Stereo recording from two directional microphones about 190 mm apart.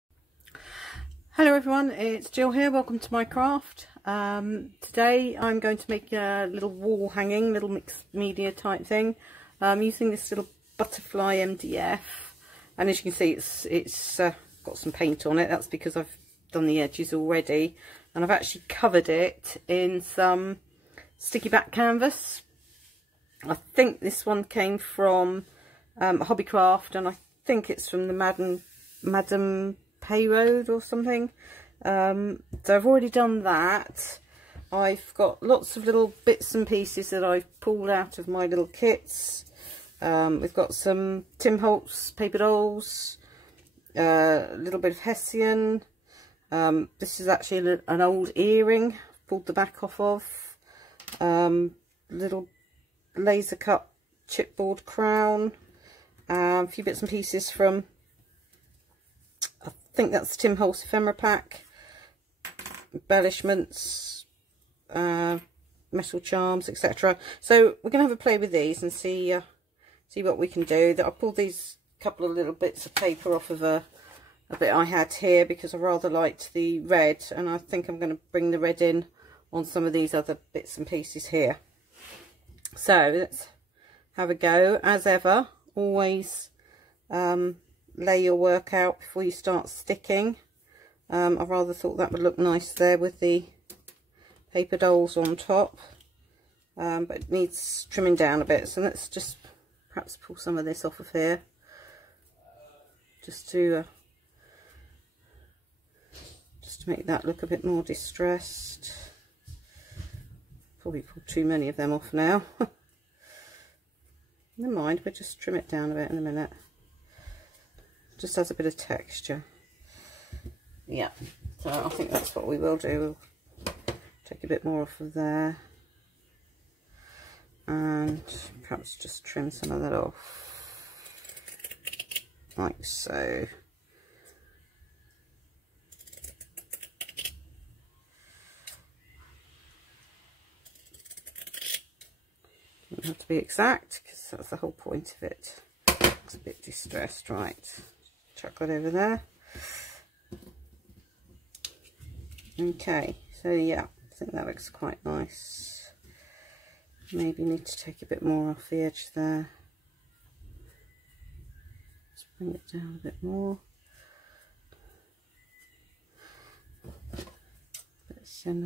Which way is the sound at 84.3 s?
25° right (ahead or behind).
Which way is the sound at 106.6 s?
20° right (ahead or behind).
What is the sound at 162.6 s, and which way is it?
Speech, 20° right (ahead or behind).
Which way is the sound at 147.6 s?
15° right (ahead or behind).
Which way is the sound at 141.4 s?
5° left (ahead or behind).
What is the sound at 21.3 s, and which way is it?
Speech, 10° right (ahead or behind).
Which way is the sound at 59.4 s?
20° right (ahead or behind).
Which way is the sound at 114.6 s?
15° right (ahead or behind).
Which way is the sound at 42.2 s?
10° right (ahead or behind).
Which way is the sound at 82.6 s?
20° right (ahead or behind).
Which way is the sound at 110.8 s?
15° right (ahead or behind).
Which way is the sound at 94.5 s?
20° right (ahead or behind).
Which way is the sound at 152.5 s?
20° right (ahead or behind).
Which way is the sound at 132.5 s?
15° right (ahead or behind).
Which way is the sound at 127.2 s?
20° right (ahead or behind).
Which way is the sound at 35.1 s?
30° right (ahead or behind).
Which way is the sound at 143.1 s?
10° right (ahead or behind).